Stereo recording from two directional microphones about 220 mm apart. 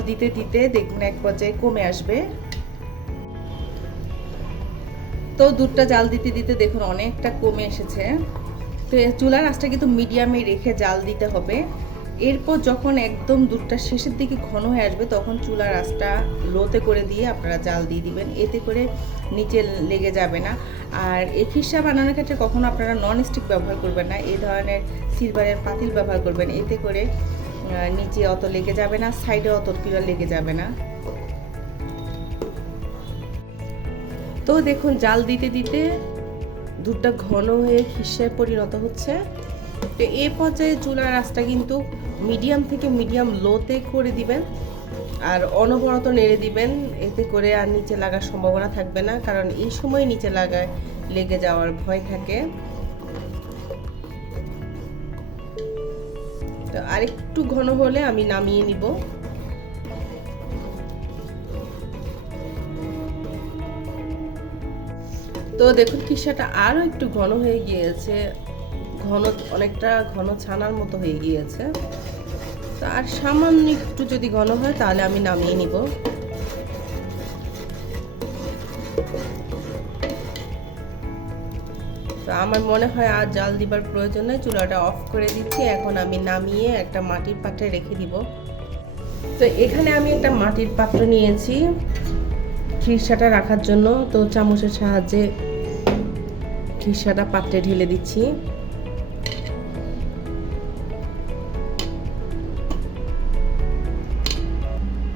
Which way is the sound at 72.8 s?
45° right (ahead or behind).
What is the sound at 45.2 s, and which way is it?
A woman's voice, 50° right (ahead or behind).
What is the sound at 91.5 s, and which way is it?
A woman's voice, 45° right (ahead or behind).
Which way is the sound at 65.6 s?
50° right (ahead or behind).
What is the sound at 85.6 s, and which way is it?
A woman's voice, 45° right (ahead or behind).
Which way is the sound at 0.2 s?
45° right (ahead or behind).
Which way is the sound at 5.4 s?
45° right (ahead or behind).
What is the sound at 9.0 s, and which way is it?
A woman's voice, 45° right (ahead or behind).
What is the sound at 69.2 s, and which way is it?
Speech, 50° right (ahead or behind).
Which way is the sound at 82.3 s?
45° right (ahead or behind).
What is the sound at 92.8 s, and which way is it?
A woman's voice, 45° right (ahead or behind).